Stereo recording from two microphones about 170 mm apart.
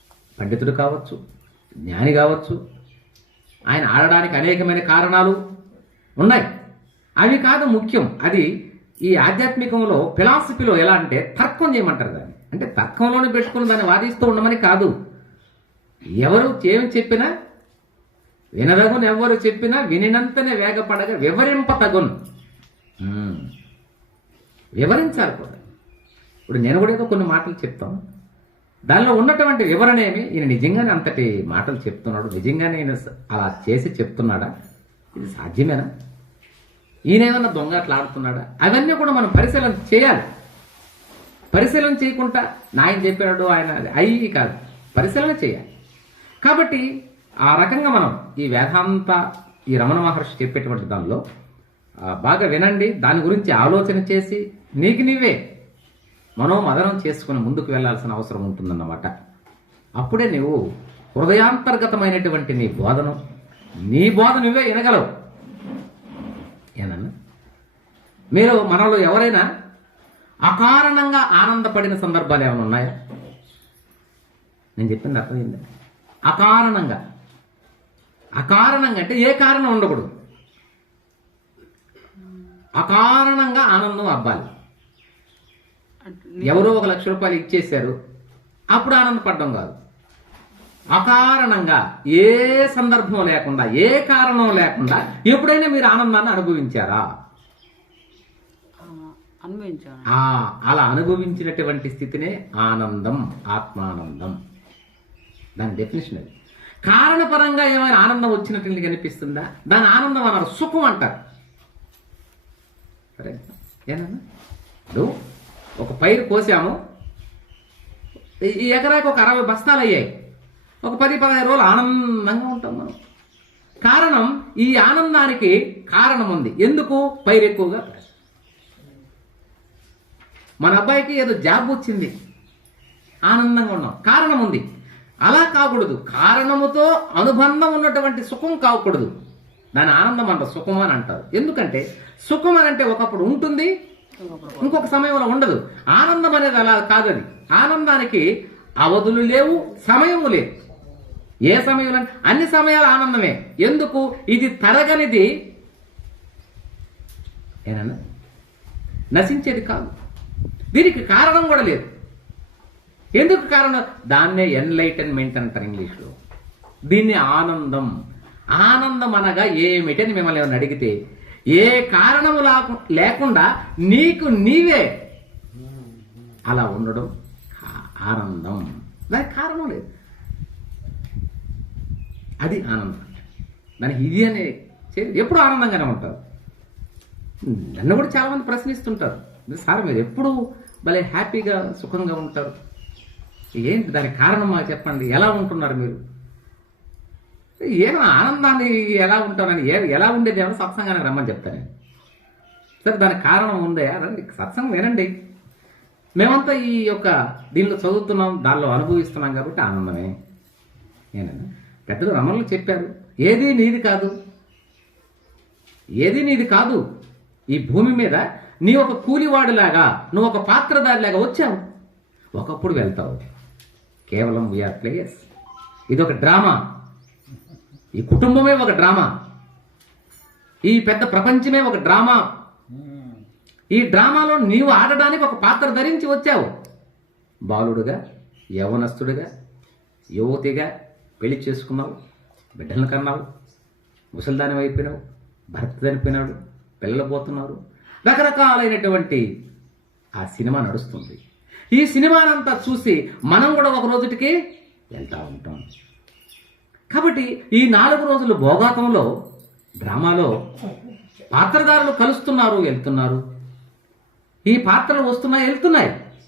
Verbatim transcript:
పండితుడు కావచ్చు, జ్ఞాని కావచ్చు. ఆయన ఆడడానికి అనేకమైన కారణాలు ఉన్నాయి. అవి కాదు ముఖ్యం. అది ఈ ఆధ్యాత్మికంలో ఫిలాసఫీలో ఎలా అంటే తర్కం చేయమంటారు దాన్ని. అంటే తర్కంలోనే పెట్టుకుని దాన్ని వాదిస్తూ ఉండమని కాదు. ఎవరు ఏమి చెప్పినా వినదగును, ఎవరు చెప్పినా వినినంతనే వేగపడగా వివరింపతగును. వివరించాలి కూడా. ఇప్పుడు నేను కూడా ఏదో కొన్ని మాటలు చెప్తాను, దానిలో ఉన్నటువంటి వివరణ ఏమి, ఈయన నిజంగానే అంతటి మాటలు చెప్తున్నాడు, నిజంగానే ఈయన అలా చేసి చెప్తున్నాడా, ఇది సాధ్యమేనా, ఈయన ఏమన్నా దొంగ అట్లా ఆడుతున్నాడా, అవన్నీ కూడా మనం పరిశీలన చేయాలి. పరిశీలన చేయకుండా నాయన చెప్పాడు ఆయన అయ్యి కాదు, పరిశీలన చేయాలి. కాబట్టి ఆ రకంగా మనం ఈ వేదాంత ఈ రమణ మహర్షి చెప్పేటువంటి దానిలో బాగా వినండి, దాని గురించి ఆలోచన చేసి నీకు నీవే మనోమదనం చేసుకుని ముందుకు వెళ్లాల్సిన అవసరం ఉంటుందన్నమాట. అప్పుడే నువ్వు హృదయాంతర్గతమైనటువంటి నీ బోధను నీ బోధ నువ్వే వినగలవు. ఏనన్నా మీరు మనలో ఎవరైనా అకారణంగా ఆనందపడిన సందర్భాలు ఏమైనా ఉన్నాయా? నేను చెప్పింది అర్థమైంది. అకారణంగా అకారణంగా అంటే ఏ కారణం ఉండకూడదు. అకారణంగా ఆనందం అవ్వాలి. ఎవరో ఒక లక్ష రూపాయలు ఇచ్చేశారు అప్పుడు ఆనందపడడం కాదు. అకారణంగా ఏ సందర్భం లేకుండా ఏ కారణం లేకుండా ఎప్పుడైనా మీరు ఆనందాన్ని అనుభవించారా? అలా అనుభవించినటువంటి స్థితినే ఆనందం, ఆత్మానందం. దాని డెఫినేషన్ అది. కారణపరంగా ఏమైనా ఆనందం వచ్చినట్టు కనిపిస్తుందా? దాని ఆనందం అన్నారు, సుఖం అంటారు. సరే ఏనన్నా, ఇప్పుడు ఒక పైరు కోసాము, ఈ ఎకరాకి ఒక అరవై బస్తాలు అయ్యాయి. ఒక పది పదహైదు రోజులు ఆనందంగా ఉంటాం మనం. కారణం, ఈ ఆనందానికి కారణం ఉంది. ఎందుకు? పైరు ఎక్కువగా. మన అబ్బాయికి ఏదో జాబ్ వచ్చింది, ఆనందంగా ఉన్నాం, కారణం ఉంది. అలా కాకూడదు. కారణముతో అనుబంధం ఉన్నటువంటి సుఖం కాకూడదు. దాని ఆనందం అంట సుఖం అని అంటారు. ఎందుకంటే సుఖం అని అంటే ఒకప్పుడు ఉంటుంది, ఇంకొక సమయంలో ఉండదు. ఆనందం అనేది అలా కాదది. ఆనందానికి అవధులు లేవు, సమయము లేదు. ఏ సమయంలో? అన్ని సమయాలు ఆనందమే. ఎందుకు? ఇది తరగనిది, ఏనన్నా నశించేది కాదు. దీనికి కారణం కూడా లేదు. ఎందుకు కారణం? దాన్నే ఎన్లైటన్మెంట్ అంటారు ఇంగ్లీష్లో. దీన్ని ఆనందం. ఆనందం అనగా ఏమిటని మిమ్మల్ని ఏమైనా అడిగితే, ఏ కారణము లేకుండా నీకు నీవే అలా ఉండడం ఆనందం. దానికి కారణం లేదు, అది ఆనందం. దానికి ఇది అనే ఎప్పుడు ఆనందంగానే ఉంటారు. నన్ను కూడా చాలా మంది ప్రశ్నిస్తుంటారు, సార్ మీరు ఎప్పుడు భలే హ్యాపీగా సుఖంగా ఉంటారు, ఏంటి దానికి కారణం మాకు చెప్పండి, ఎలా ఉంటున్నారు మీరు? ఏమో ఆనందాన్ని ఎలా ఉంటానని ఎలా ఉండేది ఏమో సత్సంగానికి రమ్మని చెప్తాను నేను. సరే దానికి కారణం ఉందా? రండి సత్సంగం వినండి. మేమంతా ఈ యొక్క దీనిలో చదువుతున్నాం, దానిలో అనుభవిస్తున్నాం కాబట్టి ఆనందమే. నేనన్నా పెద్దలు రమణులు చెప్పారు, ఏది నీది కాదు, ఏది నీది కాదు. ఈ భూమి మీద నీ ఒక కూలివాడిలాగా, నువ్వు ఒక పాత్రధారిలాగా వచ్చావు. ఒకప్పుడు వెళ్తావు. కేవలం వీఆర్ ప్లేయర్స్. ఇది ఒక డ్రామా. ఈ కుటుంబమే ఒక డ్రామా. ఈ పెద్ద ప్రపంచమే ఒక డ్రామా. ఈ డ్రామాలో నీవు ఆడడానికి ఒక పాత్ర ధరించి వచ్చావు. బాలుడుగా, యవనస్తుడుగా, యువతిగా పెళ్లి చేసుకున్నావు, బిడ్డలను కన్నావు, ముసలిదాని అయిపోయినావు, భర్త చనిపోయినాడు, పిల్లలు పోతున్నారు, రకరకాలైనటువంటి ఆ సినిమా నడుస్తుంది. ఈ సినిమానంతా చూసి మనం కూడా ఒక రోజుటికి వెళ్తూ ఉంటాం. కాబట్టి ఈ నాలుగు రోజుల భోగాతంలో డ్రామాలో పాత్రధారులు కలుస్తున్నారు, వెళ్తున్నారు. ఈ పాత్రలు వస్తున్నాయి, వెళ్తున్నాయి.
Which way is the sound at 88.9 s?
35° right (ahead or behind).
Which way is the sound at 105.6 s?
35° right (ahead or behind).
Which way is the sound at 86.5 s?
35° right (ahead or behind).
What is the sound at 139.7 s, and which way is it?
Speech, 35° right (ahead or behind).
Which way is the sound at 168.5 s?
40° right (ahead or behind).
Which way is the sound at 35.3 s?
40° right (ahead or behind).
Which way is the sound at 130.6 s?
40° right (ahead or behind).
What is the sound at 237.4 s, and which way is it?
Speech, 35° right (ahead or behind).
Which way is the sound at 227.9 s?
35° right (ahead or behind).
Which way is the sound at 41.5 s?
35° right (ahead or behind).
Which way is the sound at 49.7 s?
40° right (ahead or behind).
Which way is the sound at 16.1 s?
40° right (ahead or behind).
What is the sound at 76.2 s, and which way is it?
Speech, 35° right (ahead or behind).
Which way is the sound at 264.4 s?
35° right (ahead or behind).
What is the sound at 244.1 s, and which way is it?
A man's voice, 35° right (ahead or behind).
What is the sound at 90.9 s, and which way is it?
Speech, 40° right (ahead or behind).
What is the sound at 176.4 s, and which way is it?
Speech, 35° right (ahead or behind).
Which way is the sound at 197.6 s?
35° right (ahead or behind).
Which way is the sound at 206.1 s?
40° right (ahead or behind).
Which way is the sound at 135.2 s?
30° right (ahead or behind).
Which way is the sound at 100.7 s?
35° right (ahead or behind).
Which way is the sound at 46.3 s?
40° right (ahead or behind).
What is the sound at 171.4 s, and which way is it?
Speech, 35° right (ahead or behind).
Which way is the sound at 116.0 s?
35° right (ahead or behind).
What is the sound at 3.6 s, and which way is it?
Speech, 35° right (ahead or behind).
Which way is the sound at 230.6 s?
35° right (ahead or behind).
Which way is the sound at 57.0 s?
35° right (ahead or behind).